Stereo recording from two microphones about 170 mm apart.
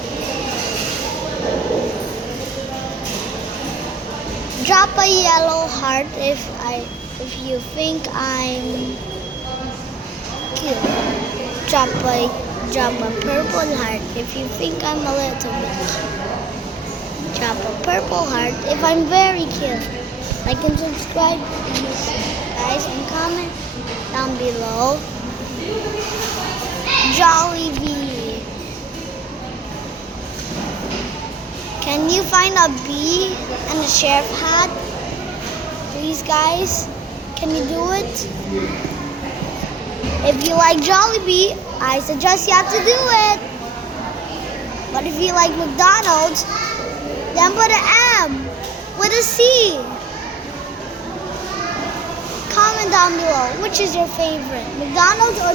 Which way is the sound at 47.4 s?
20° left (ahead or behind).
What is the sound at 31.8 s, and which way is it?
A child's voice, 15° left (ahead or behind).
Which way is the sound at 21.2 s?
25° left (ahead or behind).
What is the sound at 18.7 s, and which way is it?
A child's voice, 20° left (ahead or behind).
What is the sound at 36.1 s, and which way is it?
A child's voice, 20° left (ahead or behind).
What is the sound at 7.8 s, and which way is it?
A child's voice, 20° left (ahead or behind).